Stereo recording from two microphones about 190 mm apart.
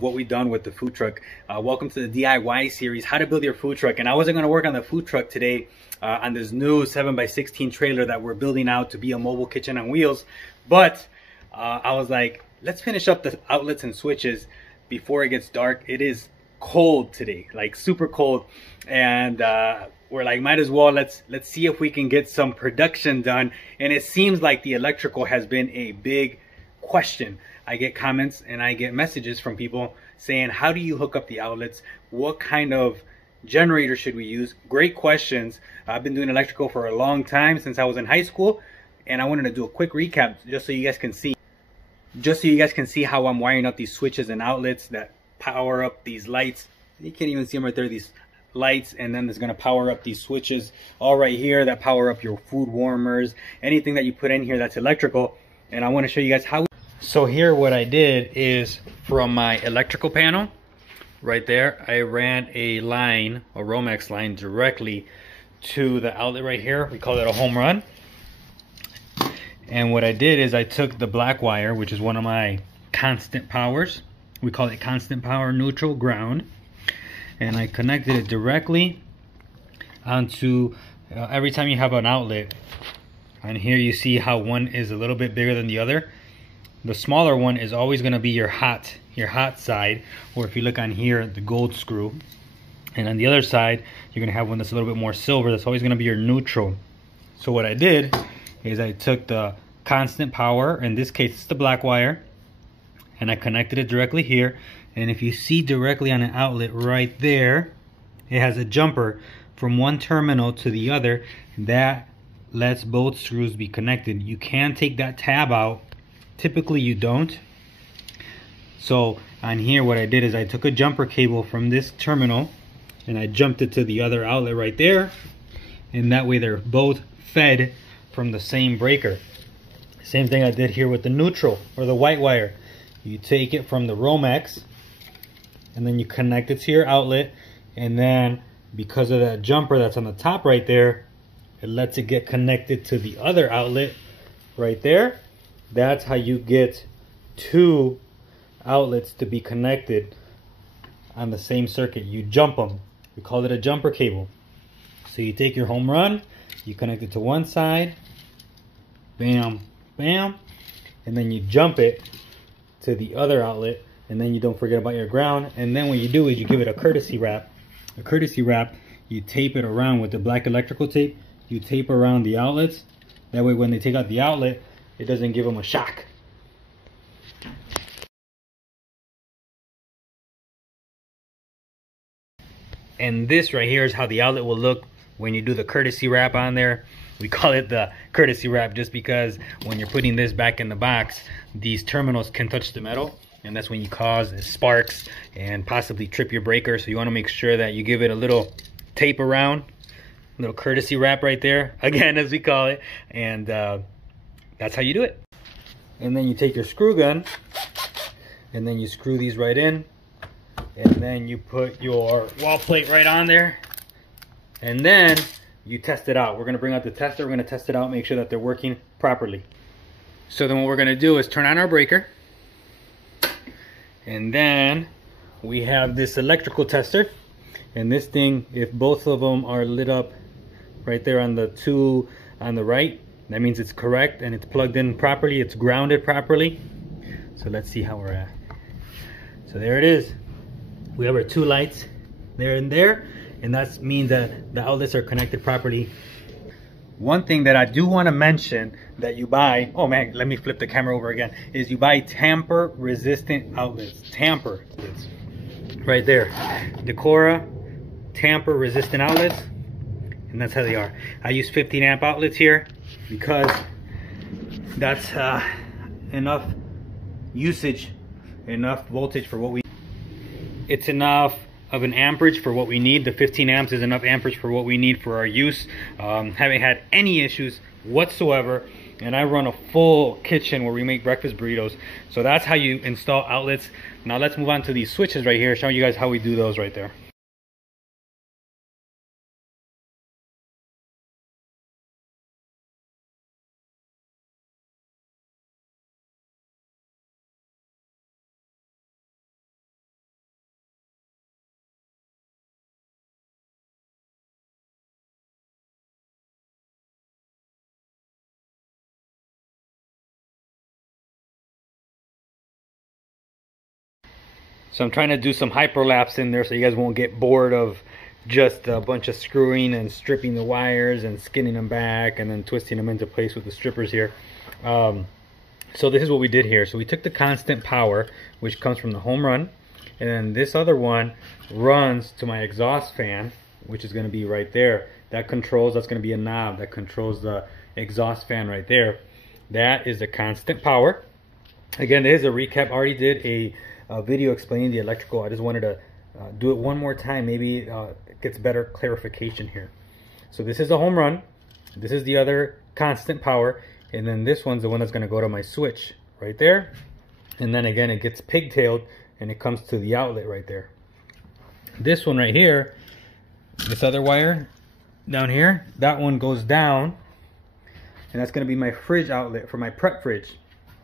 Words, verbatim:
what we've done with the food truck. Uh, welcome to the D I Y series, how to build your food truck. And I wasn't going to work on the food truck today uh, on this new seven by sixteen trailer that we're building out to be a mobile kitchen on wheels. But uh, I was like, let's finish up the outlets and switches before it gets dark. It is cold today, like super cold. And uh, we're like, might as well, let's let's see if we can get some production done. And it seems like the electrical has been a big question. I get comments and I get messages from people saying, how do you hook up the outlets? What kind of generator should we use? Great questions. I've been doing electrical for a long time, since I was in high school, and I wanted to do a quick recap just so you guys can see just so you guys can see how I'm wiring up these switches and outlets that power up these lights. You can't even see them right there, these lights, and then there's going to power up these switches all right here that power up your food warmers, anything that you put in here that's electrical. And I want to show you guys how. So here what I did is, from my electrical panel right there, I ran a line, a Romex line, directly to the outlet right here. We call it a home run. And what I did is I took the black wire, which is one of my constant powers. We call it constant power, neutral, ground. And I connected it directly onto, uh, every time you have an outlet, and here you see how one is a little bit bigger than the other. The smaller one is always going to be your hot, your hot side, or if you look on here, the gold screw. And on the other side, you're going to have one that's a little bit more silver. That's always going to be your neutral. So what I did is I took the constant power, in this case it's the black wire, and I connected it directly here. And if you see directly on an outlet right there, it has a jumper from one terminal to the other that lets both screws be connected. You can take that tab out. Typically you don't. So on here what I did is I took a jumper cable from this terminal and I jumped it to the other outlet right there, and that way they're both fed from the same breaker. Same thing I did here with the neutral, or the white wire. You take it from the Romex and then you connect it to your outlet, and then because of that jumper that's on the top right there, it lets it get connected to the other outlet right there. That's how you get two outlets to be connected on the same circuit. You jump them. We call it a jumper cable. So you take your home run, you connect it to one side, bam, bam, and then you jump it to the other outlet, and then you don't forget about your ground. And then what you do is you give it a courtesy wrap. A courtesy wrap, you tape it around with the black electrical tape. You tape around the outlets. That way when they take out the outlet, it doesn't give them a shock. And this right here is how the outlet will look when you do the courtesy wrap on there. We call it the courtesy wrap just because when you're putting this back in the box, these terminals can touch the metal, and that's when you cause sparks and possibly trip your breaker. So you want to make sure that you give it a little tape around, a little courtesy wrap right there, again, as we call it. And uh, That's how you do it. And then you take your screw gun and then you screw these right in, and then you put your wall plate right on there, and then you test it out. We're gonna bring out the tester, we're gonna test it out, make sure that they're working properly. So then what we're gonna do is turn on our breaker, and then we have this electrical tester, and this thing, if both of them are lit up right there on the two on the right, that means it's correct and it's plugged in properly, it's grounded properly. So let's see how we're at. So there it is. We have our two lights there and there, and that means that the outlets are connected properly. One thing that I do want to mention that you buy, oh man, let me flip the camera over again, is you buy tamper resistant outlets. Tamper, it's right there. Decora tamper resistant outlets, and that's how they are. I use fifteen amp outlets here because that's uh, enough usage, enough voltage for what we, it's enough of an amperage for what we need. The fifteen amps is enough amperage for what we need for our use. Um, haven't had any issues whatsoever, and I run a full kitchen where we make breakfast burritos. So that's how you install outlets. Now let's move on to these switches right here, show you guys how we do those right there. So I'm trying to do some hyperlapse in there so you guys won't get bored of just a bunch of screwing and stripping the wires and skinning them back and then twisting them into place with the strippers here. Um, so this is what we did here. So we took the constant power, which comes from the home run, and then this other one runs to my exhaust fan, which is going to be right there. That controls, that's going to be a knob that controls the exhaust fan right there. That is the constant power. Again, there's a recap. I already did a Uh, video explaining the electrical. I just wanted to uh, do it one more time. Maybe uh, it gets better clarification here. So this is a home run. This is the other constant power. And then this one's the one that's going to go to my switch right there. And then again, it gets pigtailed and it comes to the outlet right there. This one right here, this other wire down here, that one goes down. And that's going to be my fridge outlet for my prep fridge.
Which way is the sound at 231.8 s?
10° right (ahead or behind).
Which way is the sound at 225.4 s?
20° right (ahead or behind).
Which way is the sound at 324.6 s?
20° left (ahead or behind).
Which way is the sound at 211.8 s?
20° left (ahead or behind).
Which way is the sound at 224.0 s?
5° right (ahead or behind).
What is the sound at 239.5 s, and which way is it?
Speech, 10° right (ahead or behind).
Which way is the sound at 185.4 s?
10° left (ahead or behind).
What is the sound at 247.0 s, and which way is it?
Speech, 5° left (ahead or behind).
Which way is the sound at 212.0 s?
35° left (ahead or behind).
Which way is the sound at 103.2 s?
10° left (ahead or behind).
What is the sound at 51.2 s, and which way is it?
Speech, 25° left (ahead or behind).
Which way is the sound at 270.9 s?
5° left (ahead or behind).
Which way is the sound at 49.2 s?
20° left (ahead or behind).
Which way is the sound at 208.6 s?
20° right (ahead or behind).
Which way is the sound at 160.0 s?
10° right (ahead or behind).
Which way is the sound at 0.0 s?
5° left (ahead or behind).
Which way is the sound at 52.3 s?
Centre (ahead or behind).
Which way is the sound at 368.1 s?
10° left (ahead or behind).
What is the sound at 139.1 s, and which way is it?
Speech, 5° right (ahead or behind).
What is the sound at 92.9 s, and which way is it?
Speech, 5° left (ahead or behind).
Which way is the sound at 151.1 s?
5° right (ahead or behind).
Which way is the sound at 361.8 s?
25° left (ahead or behind).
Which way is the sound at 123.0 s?
5° left (ahead or behind).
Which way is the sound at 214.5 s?
20° left (ahead or behind).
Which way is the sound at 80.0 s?
Centre (ahead or behind).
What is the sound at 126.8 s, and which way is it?
Speech, centre (ahead or behind).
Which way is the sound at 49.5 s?
35° left (ahead or behind).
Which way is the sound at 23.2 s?
5° left (ahead or behind).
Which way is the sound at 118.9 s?
10° left (ahead or behind).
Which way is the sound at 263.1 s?
10° right (ahead or behind).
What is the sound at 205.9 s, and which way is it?
Speech, 10° right (ahead or behind).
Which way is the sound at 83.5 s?
10° left (ahead or behind).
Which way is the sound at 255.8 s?
15° left (ahead or behind).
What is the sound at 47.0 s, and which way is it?
Speech, 5° left (ahead or behind).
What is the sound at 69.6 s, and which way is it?
Speech, 5° left (ahead or behind).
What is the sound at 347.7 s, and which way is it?
Speech, 15° left (ahead or behind).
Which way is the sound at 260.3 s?
10° left (ahead or behind).